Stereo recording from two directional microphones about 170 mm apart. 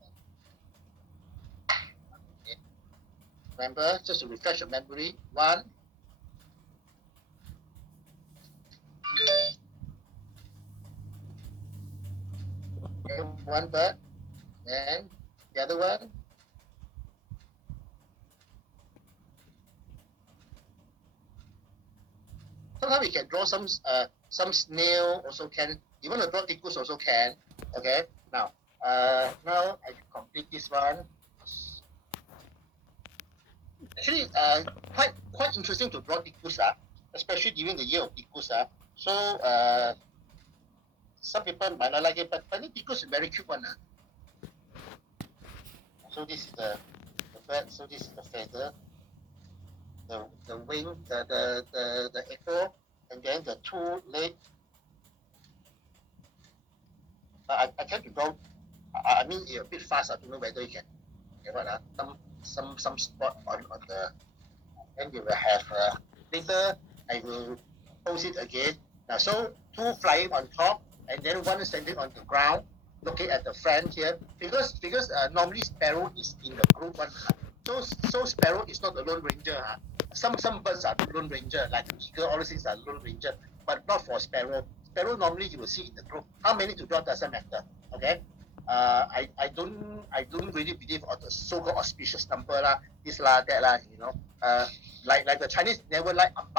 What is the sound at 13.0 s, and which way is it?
Music, 20° right (ahead or behind).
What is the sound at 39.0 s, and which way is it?
Speech, 20° right (ahead or behind).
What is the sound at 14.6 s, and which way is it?
Speech, 20° right (ahead or behind).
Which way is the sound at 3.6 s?
25° right (ahead or behind).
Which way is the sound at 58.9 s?
20° right (ahead or behind).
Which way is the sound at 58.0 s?
20° right (ahead or behind).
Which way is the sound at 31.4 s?
15° right (ahead or behind).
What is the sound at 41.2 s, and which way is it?
Speech, 20° right (ahead or behind).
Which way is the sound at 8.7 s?
25° right (ahead or behind).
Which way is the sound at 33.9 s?
20° right (ahead or behind).